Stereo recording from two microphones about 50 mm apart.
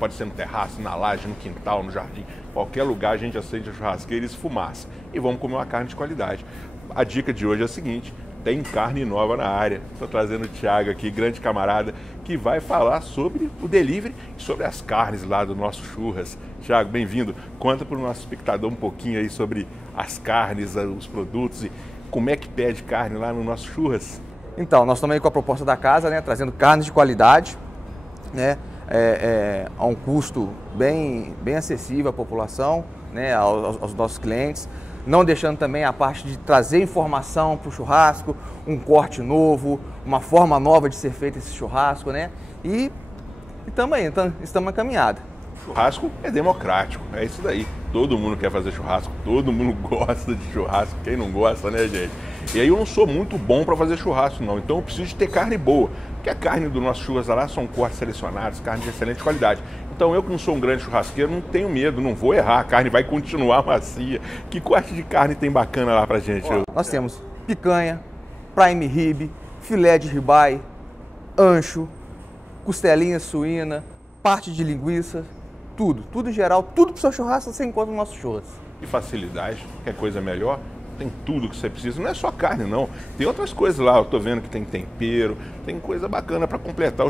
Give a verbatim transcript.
Pode ser no terraço, na laje, no quintal, no jardim, qualquer lugar a gente acende a churrasqueira e esfumaça. E vamos comer uma carne de qualidade. A dica de hoje é a seguinte: tem carne nova na área. Estou trazendo o Thiago aqui, grande camarada, que vai falar sobre o delivery e sobre as carnes lá do nosso churras. Thiago, bem-vindo. Conta para o nosso espectador um pouquinho aí sobre as carnes, os produtos e como é que pede carne lá no nosso churras. Então, nós estamos aí com a proposta da casa, né, trazendo carnes de qualidade, né, é, é, a um custo bem, bem acessível à população, né, aos, aos nossos clientes. Não deixando também a parte de trazer informação para o churrasco, um corte novo, uma forma nova de ser feito esse churrasco, né? E estamos aí, estamos na caminhada. Churrasco é democrático, é isso daí. Todo mundo quer fazer churrasco, todo mundo gosta de churrasco, quem não gosta, né, gente? E aí eu não sou muito bom para fazer churrasco, não, então eu preciso de ter carne boa. Porque a carne do nosso churras lá são cortes selecionados, carne de excelente qualidade. Então eu que não sou um grande churrasqueiro, não tenho medo, não vou errar, a carne vai continuar macia. Que corte de carne tem bacana lá pra gente? Ó, nós temos picanha, prime rib, filé de ribeye, ancho, costelinha suína, parte de linguiça, tudo, tudo em geral, tudo pro seu churrasco você encontra no nosso churras. E facilidade, quer coisa melhor? Tem tudo que você precisa, não é só carne não, tem outras coisas lá, eu tô vendo que tem tempero, tem coisa bacana para completar o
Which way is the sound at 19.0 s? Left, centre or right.
Centre.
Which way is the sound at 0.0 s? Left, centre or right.
Centre.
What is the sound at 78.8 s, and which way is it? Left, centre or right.
Speech, centre.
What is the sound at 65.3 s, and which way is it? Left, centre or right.
A man's voice, centre.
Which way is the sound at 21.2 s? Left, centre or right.
Centre.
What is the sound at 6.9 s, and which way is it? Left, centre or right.
Speech, centre.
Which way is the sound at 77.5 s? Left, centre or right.
Centre.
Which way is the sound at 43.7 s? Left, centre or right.
Centre.